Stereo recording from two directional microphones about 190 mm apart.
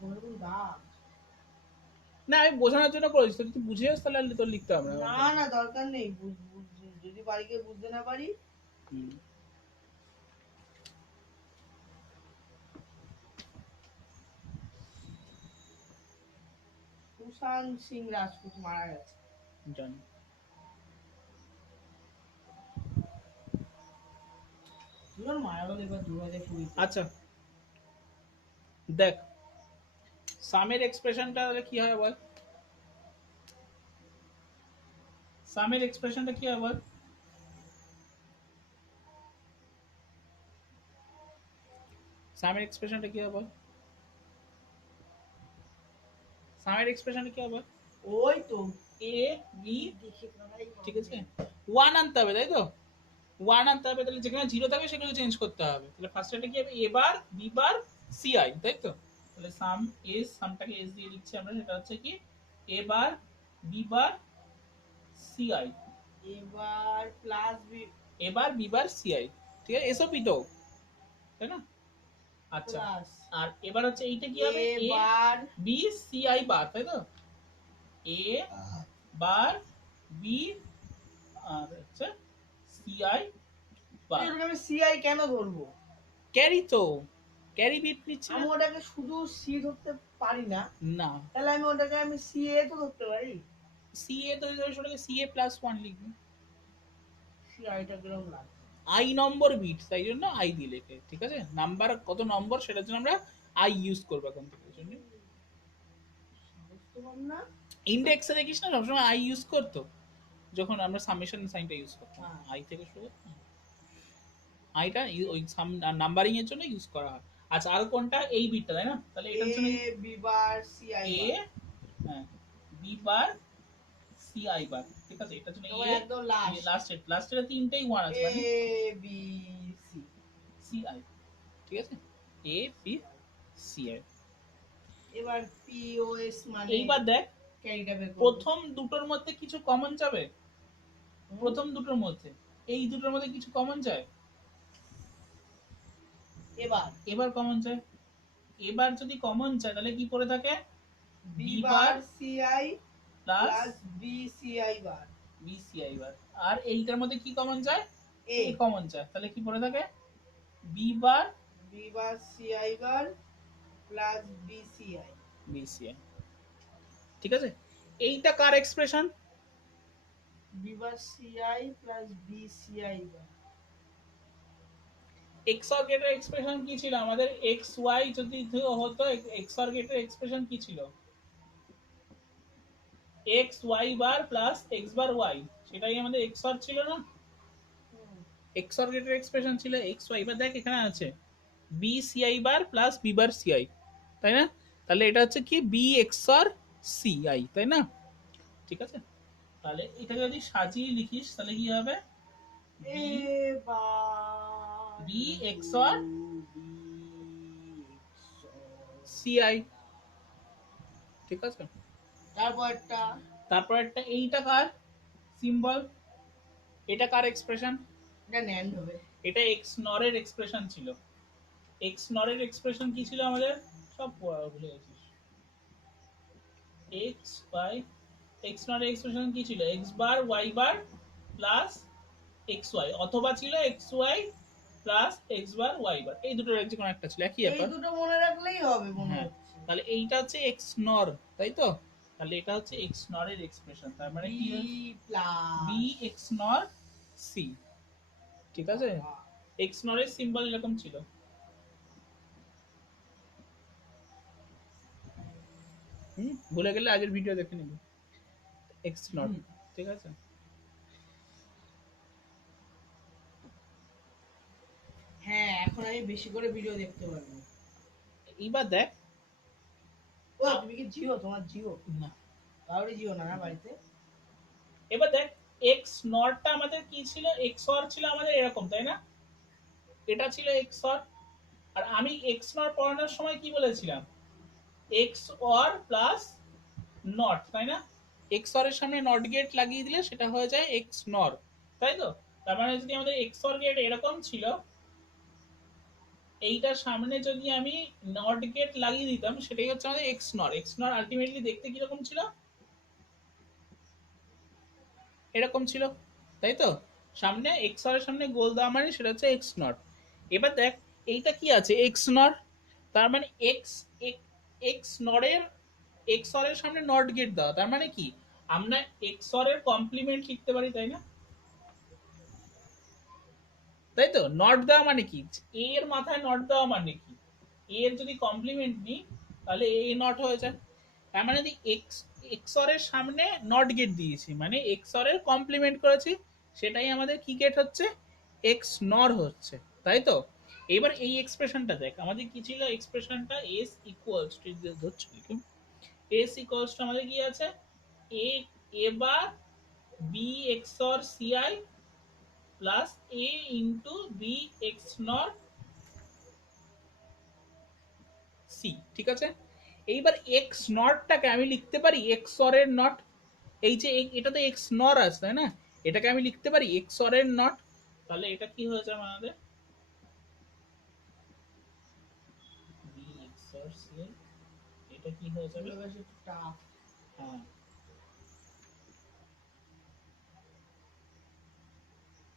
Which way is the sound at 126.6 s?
20° left (ahead or behind).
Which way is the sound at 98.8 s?
40° left (ahead or behind).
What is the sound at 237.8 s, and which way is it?
A man's voice, 40° right (ahead or behind).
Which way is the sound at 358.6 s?
50° left (ahead or behind).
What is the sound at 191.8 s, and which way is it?
Speech, 35° left (ahead or behind).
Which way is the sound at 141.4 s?
20° left (ahead or behind).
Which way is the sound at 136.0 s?
40° right (ahead or behind).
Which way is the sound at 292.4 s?
30° left (ahead or behind).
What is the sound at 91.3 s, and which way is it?
Speech, 30° right (ahead or behind).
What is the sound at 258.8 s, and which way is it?
Speech, 50° left (ahead or behind).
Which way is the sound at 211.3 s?
50° left (ahead or behind).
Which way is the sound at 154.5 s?
35° right (ahead or behind).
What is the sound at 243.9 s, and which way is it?
Speech, 15° left (ahead or behind).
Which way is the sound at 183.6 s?
30° left (ahead or behind).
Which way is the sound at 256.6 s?
50° left (ahead or behind).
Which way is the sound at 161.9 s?
35° right (ahead or behind).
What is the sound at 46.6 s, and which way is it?
Speech, 50° left (ahead or behind).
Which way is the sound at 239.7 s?
40° left (ahead or behind).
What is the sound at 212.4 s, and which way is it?
A man's voice, 40° right (ahead or behind).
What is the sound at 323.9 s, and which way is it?
Speech, 50° left (ahead or behind).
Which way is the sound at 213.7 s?
30° left (ahead or behind).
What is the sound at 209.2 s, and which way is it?
Speech, 50° left (ahead or behind).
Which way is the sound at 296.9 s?
30° left (ahead or behind).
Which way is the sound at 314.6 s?
45° left (ahead or behind).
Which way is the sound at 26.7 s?
50° left (ahead or behind).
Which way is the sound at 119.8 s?
40° right (ahead or behind).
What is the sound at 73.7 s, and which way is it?
A woman's voice, 25° left (ahead or behind).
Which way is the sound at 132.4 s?
50° left (ahead or behind).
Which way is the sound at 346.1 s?
35° left (ahead or behind).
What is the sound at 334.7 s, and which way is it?
Speech, 45° left (ahead or behind).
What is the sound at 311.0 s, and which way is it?
A woman's voice, 30° left (ahead or behind).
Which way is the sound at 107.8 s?
40° left (ahead or behind).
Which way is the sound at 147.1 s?
25° left (ahead or behind).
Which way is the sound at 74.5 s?
35° right (ahead or behind).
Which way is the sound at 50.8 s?
30° left (ahead or behind).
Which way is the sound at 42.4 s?
45° left (ahead or behind).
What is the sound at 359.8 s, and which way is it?
Speech, 50° left (ahead or behind).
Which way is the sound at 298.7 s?
30° left (ahead or behind).